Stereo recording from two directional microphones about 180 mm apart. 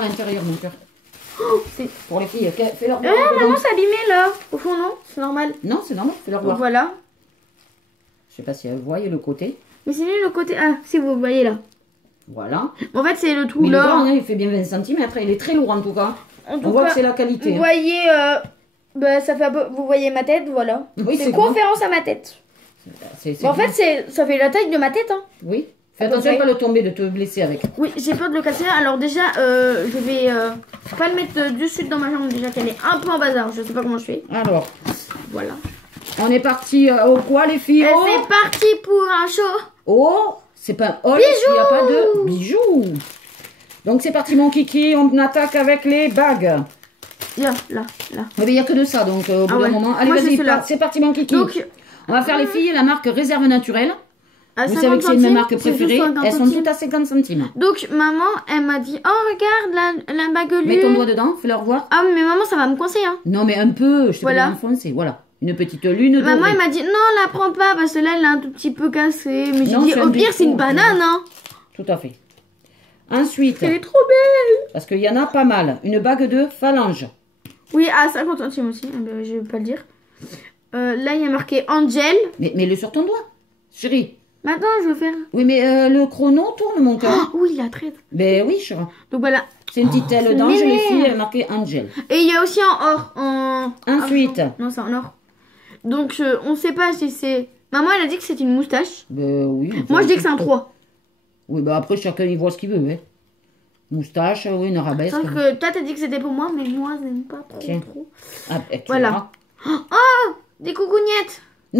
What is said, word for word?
à l'intérieur mon cœur. Oh, pour les filles, okay. Fais leur voir. Ah, maman, c'est abîmé là. Au fond, non, c'est normal. Non, c'est normal, fais leur voir. Voilà. Je sais pas si vous voyez le côté. Mais c'est le côté. Ah, si vous voyez là. Voilà. En fait, c'est le trou mais là. Le bord, il fait bien vingt centimètres. Il est très lourd en tout cas. En tout On cas, voit que c'est la qualité. Vous hein. voyez, euh, bah, ça fait un peu, vous voyez ma tête, voilà. Oui, c'est conférence à ma tête. C est, c est bon, en fait, c'est, ça fait la taille de ma tête. Hein. Oui. Fais attention à ne pas le tomber, de te blesser avec. Oui, j'ai peur de le casser. Alors déjà, euh, je vais euh, pas le mettre dessus dans ma jambe déjà qu'elle est un peu en bazar. Je sais pas comment je fais. Alors, voilà. On est parti euh, au quoi les filles? oh C'est parti pour un show. Oh, c'est pas un haul, il n'y a pas de bijoux. Donc c'est parti mon kiki, on attaque avec les bagues. Là, là, là. Mais il n'y a que de ça, donc euh, au bout ah d'un ouais. moment. Allez, vas-y, c'est parti mon kiki. Donc, on va faire les filles la marque Réserve Naturelle. Vous savez que c'est une marque préférée. Elles sont toutes à cinquante centimes. Donc maman, elle m'a dit, oh regarde la, la bague. Mets ton doigt dedans, fais-leur voir. Ah mais maman, ça va me coincer. Hein. Non mais un peu, je sais voilà. pas enfoncer. Voilà, une petite lune. Maman, dorée. Elle m'a dit, non, la prends pas parce que là, elle est un tout petit peu cassée. Mais j'ai dit, au pire, c'est une banane. Hein. Tout à fait. Ensuite. Elle est trop belle. Parce qu'il y en a pas mal. Une bague de phalange. Oui, à cinquante centimes aussi. Je vais pas le dire. Euh, là, il y a marqué Angel. Mais mets-le sur ton doigt, chérie. Maintenant, je veux faire. Oui, mais euh, le chrono tourne, mon cœur. Oh, oui, la traite. Ben oui, chérie. Donc voilà. C'est une petite aile oh, d'ange, les filles, marquée Angel. Et il y a aussi en or. En... Ensuite. Ah, non, c'est en or. Donc, euh, on sait pas si c'est. Maman, elle a dit que c'est une moustache. Ben oui. Moi, je dis que c'est un trois. Oui, ben après, chacun, il voit ce qu'il veut. Hein. Moustache, oui, une arabesque. Sauf que toi, t'as dit que c'était pour moi, mais moi, j'aime pas trop. Tiens. trop. Ah, ben, voilà. Oh, des coucougnettes.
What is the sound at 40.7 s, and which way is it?
A woman's voice, 55° left (ahead or behind).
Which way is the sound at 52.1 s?
55° left (ahead or behind).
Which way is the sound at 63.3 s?
50° left (ahead or behind).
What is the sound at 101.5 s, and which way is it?
Speech, 50° left (ahead or behind).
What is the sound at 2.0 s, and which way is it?
Speech, 55° left (ahead or behind).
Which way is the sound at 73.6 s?
Centre (ahead or behind).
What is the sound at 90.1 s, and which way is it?
Speech, 55° left (ahead or behind).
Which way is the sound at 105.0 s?
Centre (ahead or behind).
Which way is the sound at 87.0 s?
Centre (ahead or behind).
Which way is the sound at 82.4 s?
50° left (ahead or behind).